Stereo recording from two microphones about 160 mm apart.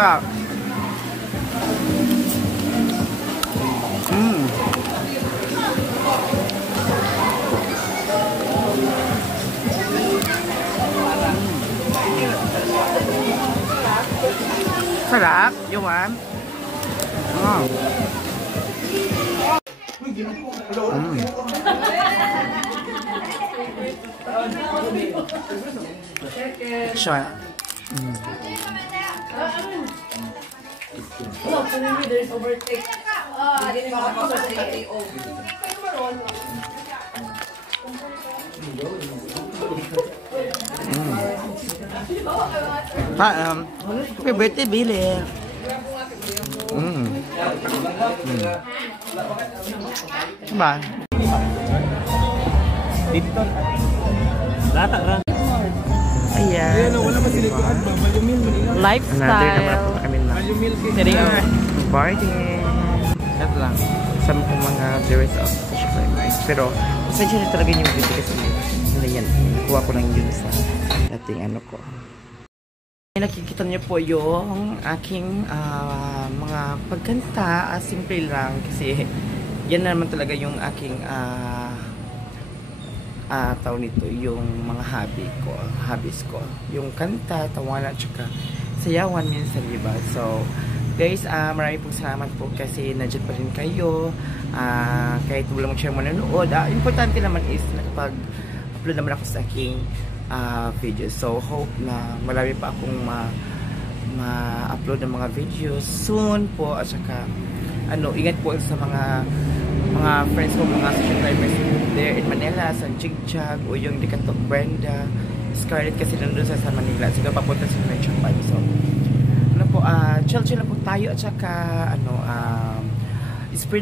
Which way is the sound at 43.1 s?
20° left (ahead or behind).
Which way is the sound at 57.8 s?
20° left (ahead or behind).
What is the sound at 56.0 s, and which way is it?
Music, centre (ahead or behind).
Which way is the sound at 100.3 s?
10° left (ahead or behind).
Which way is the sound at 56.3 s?
Centre (ahead or behind).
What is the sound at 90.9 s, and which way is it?
Speech, 5° left (ahead or behind).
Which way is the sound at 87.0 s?
5° left (ahead or behind).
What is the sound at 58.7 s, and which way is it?
Speech, 5° right (ahead or behind).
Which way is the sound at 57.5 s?
Centre (ahead or behind).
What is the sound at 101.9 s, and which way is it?
Speech, 10° left (ahead or behind).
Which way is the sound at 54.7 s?
15° left (ahead or behind).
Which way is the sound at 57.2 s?
20° left (ahead or behind).